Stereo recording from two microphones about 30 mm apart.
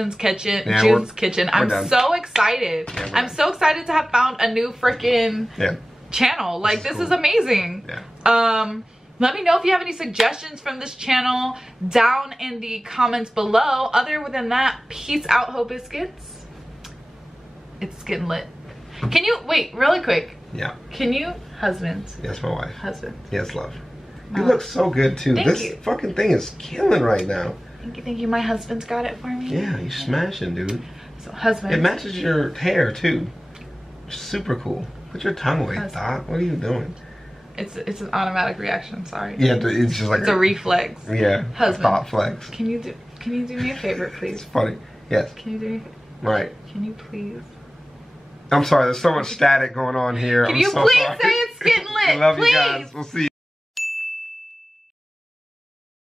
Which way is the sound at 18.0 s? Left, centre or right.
Centre.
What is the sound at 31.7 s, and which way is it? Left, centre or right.
A woman's voice, centre.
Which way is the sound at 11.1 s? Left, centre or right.
Centre.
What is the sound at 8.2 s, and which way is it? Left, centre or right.
A woman's voice, right.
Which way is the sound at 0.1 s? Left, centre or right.
Right.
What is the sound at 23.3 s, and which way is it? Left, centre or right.
A woman's voice, centre.